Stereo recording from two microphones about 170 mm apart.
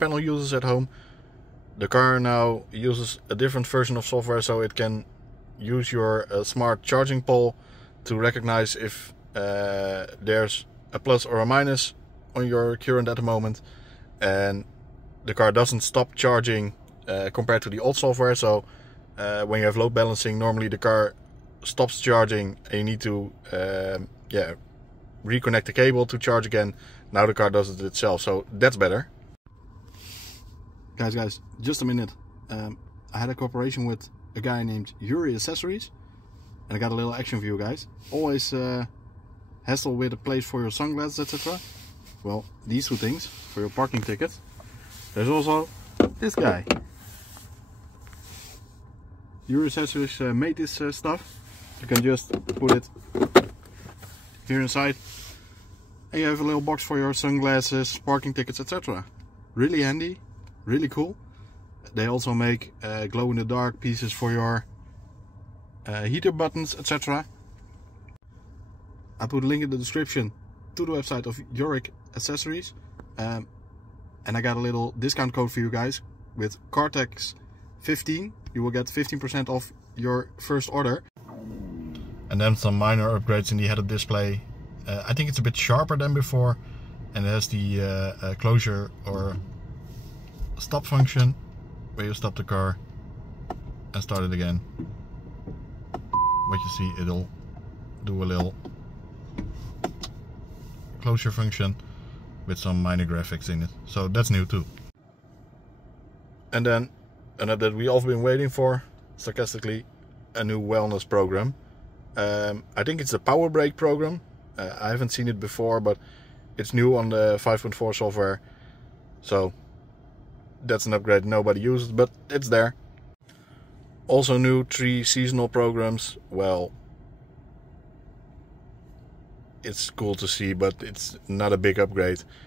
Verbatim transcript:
panel users at home. The car now uses a different version of software, so it can use your uh, smart charging pole to recognize if uh, there's a plus or a minus on your current at the moment, and the car doesn't stop charging uh, compared to the old software. So uh, when you have load balancing, normally the car stops charging and you need to uh, yeah reconnect the cable to charge again. Now the car does it itself, so that's better. Guys, guys, just a minute. Um, I had a cooperation with a guy named Yuri Accessories, and I got a little action for you guys. Always uh, hassle with a place for your sunglasses, et cetera. Well, these two things for your parking ticket. There's also this guy. Yuri Accessories uh, made this uh, stuff. You can just put it here inside, and you have a little box for your sunglasses, parking tickets, et cetera. Really handy, really cool. They also make uh, glow-in-the-dark pieces for your uh, heater buttons, et cetera. I put a link in the description to the website of Yuri Accessories, um, and I got a little discount code for you guys with Cartex fifteen. You will get fifteen percent off your first order. And then some minor upgrades in the head-up display. Uh, I think it's a bit sharper than before, and it has the uh, uh, closure or stop function, where you stop the car and start it again. What you see, it'll do a little closure function with some minor graphics in it. So that's new too. And then another that we all been waiting for, sarcastically, a new wellness program. Um, I think it's a power brake program. Uh, I haven't seen it before, but it's new on the five point four software. So that's an upgrade nobody uses, but it's there. Also new three seasonal programs. Well, it's cool to see, but it's not a big upgrade.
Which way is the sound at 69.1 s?
20° left (ahead or behind).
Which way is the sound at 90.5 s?
Centre (ahead or behind).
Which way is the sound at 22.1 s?
5° left (ahead or behind).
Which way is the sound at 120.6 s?
10° left (ahead or behind).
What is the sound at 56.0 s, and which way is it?
Speech, 15° left (ahead or behind).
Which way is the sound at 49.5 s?
20° left (ahead or behind).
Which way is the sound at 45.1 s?
Centre (ahead or behind).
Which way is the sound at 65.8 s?
10° left (ahead or behind).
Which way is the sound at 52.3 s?
10° left (ahead or behind).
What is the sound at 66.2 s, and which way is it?
Speech, 10° left (ahead or behind).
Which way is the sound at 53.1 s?
10° left (ahead or behind).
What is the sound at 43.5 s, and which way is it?
Speech, centre (ahead or behind).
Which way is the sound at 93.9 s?
Centre (ahead or behind).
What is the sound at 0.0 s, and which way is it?
Speech, centre (ahead or behind).